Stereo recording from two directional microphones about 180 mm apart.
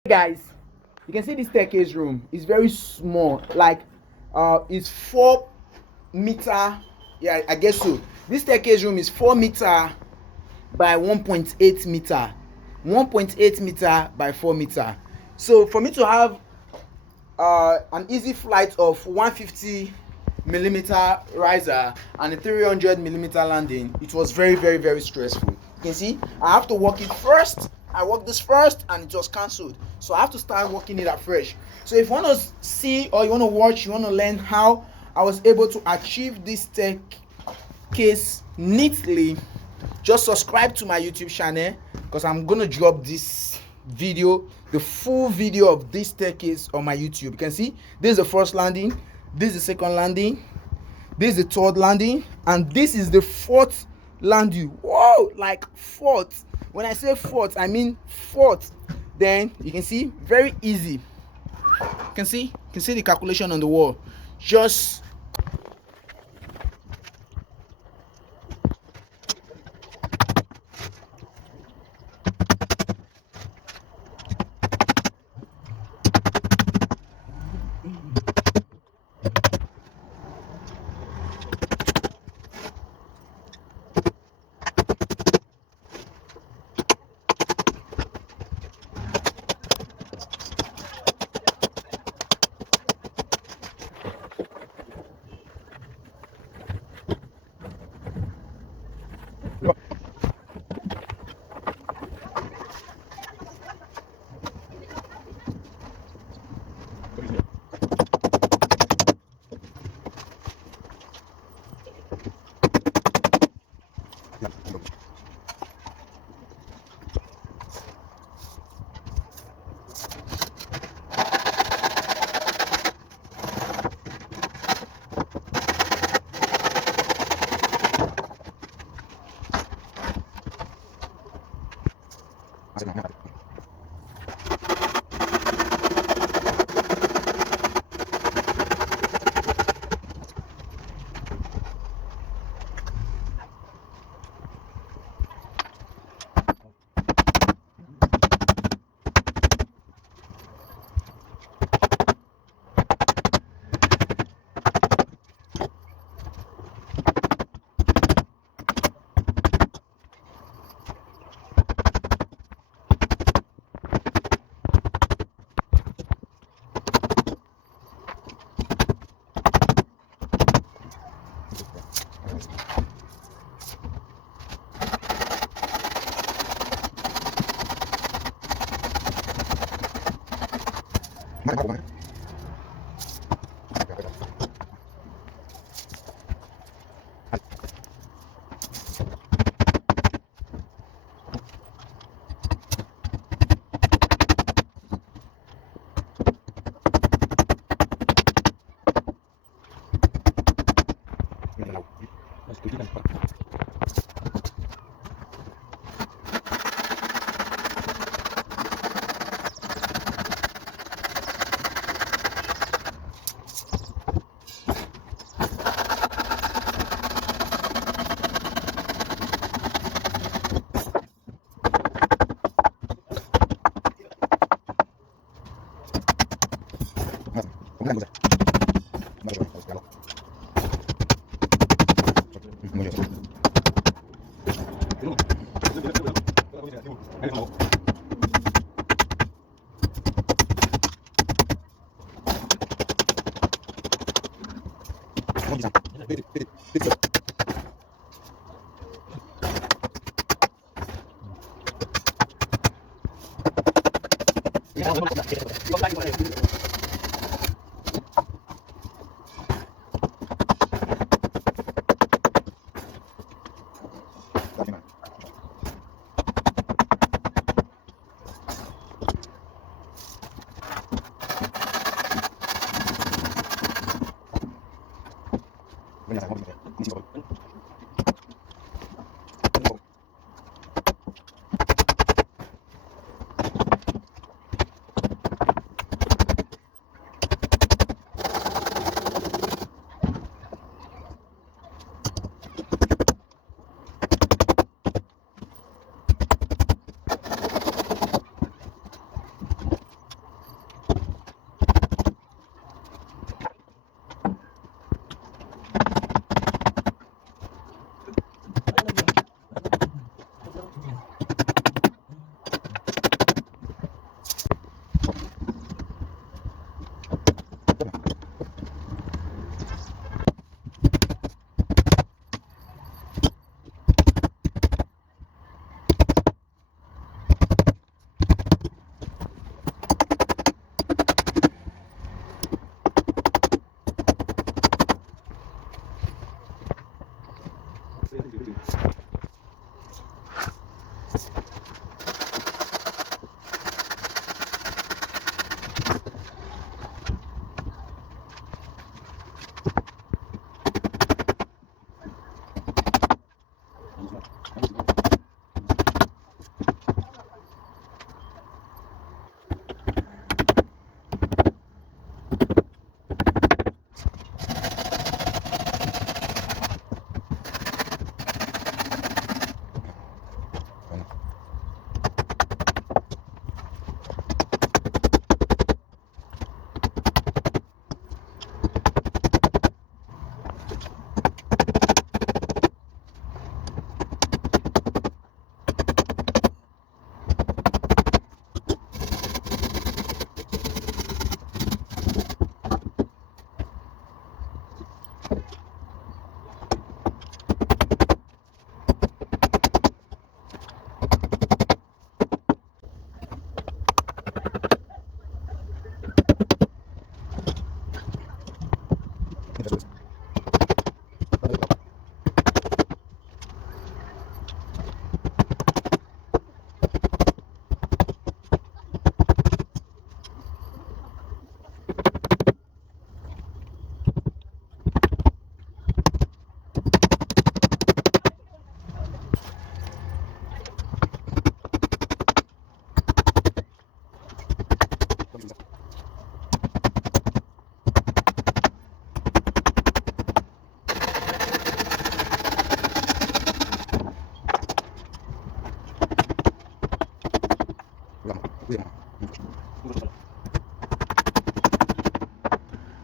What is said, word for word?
Guys, you can see this staircase room is very small, like uh it's four meter. Yeah, I guess so. This staircase room is four meter by one point eight meter, one point eight meter by four meter. So for me to have uh an easy flight of one hundred fifty millimeter riser and a three hundred millimeter landing, it was very very very stressful. You can see I have to work it first. I worked this first and it was cancelled, so I have to start working it afresh. So if you want to see or you want to watch, you want to learn how I was able to achieve this staircase neatly, just subscribe to my YouTube channel, because I'm gonna drop this video, the full video of this staircase on my YouTube. You can see this is the first landing, this is the second landing, this is the third landing, and this is the fourth landing. Whoa, like fourth. When I say fourth, I mean fourth. Then you can see very easy. You can see, you can see the calculation on the wall. Just Cuidado.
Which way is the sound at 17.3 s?
15° right (ahead or behind).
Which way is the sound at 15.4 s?
15° right (ahead or behind).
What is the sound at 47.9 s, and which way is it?
A man's voice, 25° right (ahead or behind).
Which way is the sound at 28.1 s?
30° right (ahead or behind).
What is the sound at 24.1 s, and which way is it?
Speech, 20° right (ahead or behind).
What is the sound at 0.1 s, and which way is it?
Speech, 20° right (ahead or behind).